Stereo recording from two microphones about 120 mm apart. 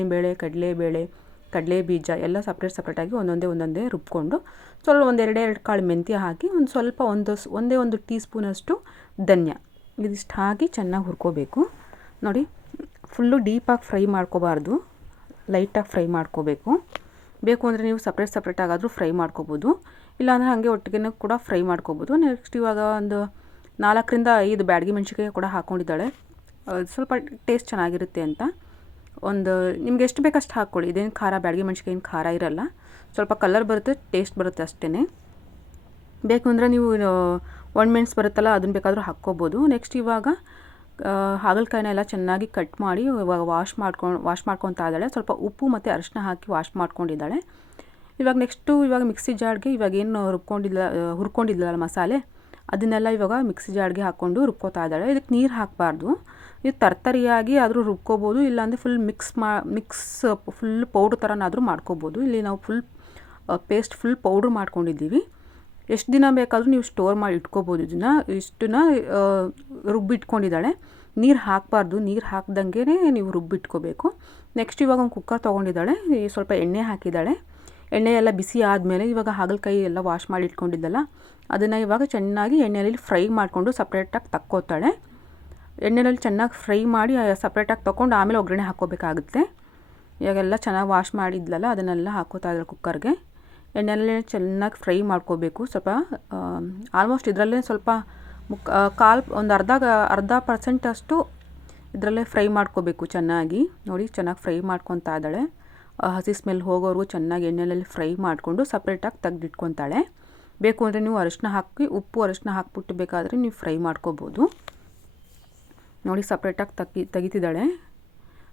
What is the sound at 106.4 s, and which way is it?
Speech, 10° right (ahead or behind).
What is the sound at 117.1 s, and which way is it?
Speech, 10° right (ahead or behind).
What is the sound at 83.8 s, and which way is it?
A woman's voice, 5° right (ahead or behind).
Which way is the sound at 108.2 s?
5° right (ahead or behind).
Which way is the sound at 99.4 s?
20° right (ahead or behind).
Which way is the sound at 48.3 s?
15° right (ahead or behind).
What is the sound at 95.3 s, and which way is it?
A woman's voice, 10° right (ahead or behind).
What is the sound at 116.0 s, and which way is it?
Speech, 10° left (ahead or behind).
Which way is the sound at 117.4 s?
5° left (ahead or behind).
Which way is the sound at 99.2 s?
5° right (ahead or behind).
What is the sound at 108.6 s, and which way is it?
A woman's voice, 20° right (ahead or behind).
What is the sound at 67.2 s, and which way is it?
Speech, 5° right (ahead or behind).